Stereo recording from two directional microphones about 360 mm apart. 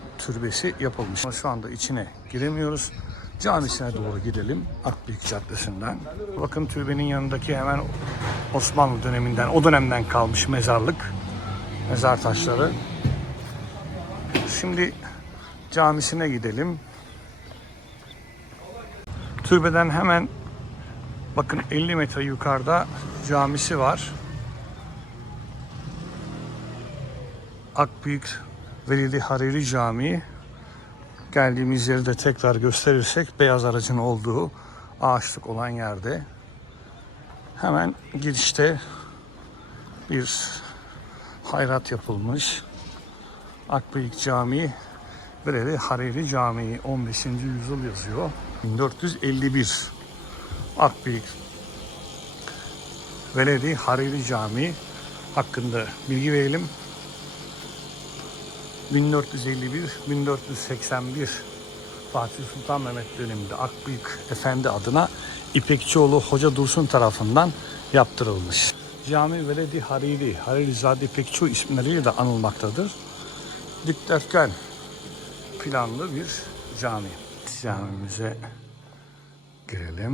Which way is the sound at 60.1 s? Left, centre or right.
Centre.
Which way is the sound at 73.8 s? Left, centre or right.
Centre.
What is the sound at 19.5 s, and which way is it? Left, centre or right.
Speech, centre.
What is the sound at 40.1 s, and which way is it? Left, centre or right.
Speech, centre.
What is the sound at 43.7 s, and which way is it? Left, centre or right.
Speech, centre.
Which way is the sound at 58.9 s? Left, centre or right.
Centre.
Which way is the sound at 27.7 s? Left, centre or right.
Centre.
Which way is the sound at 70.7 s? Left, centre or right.
Left.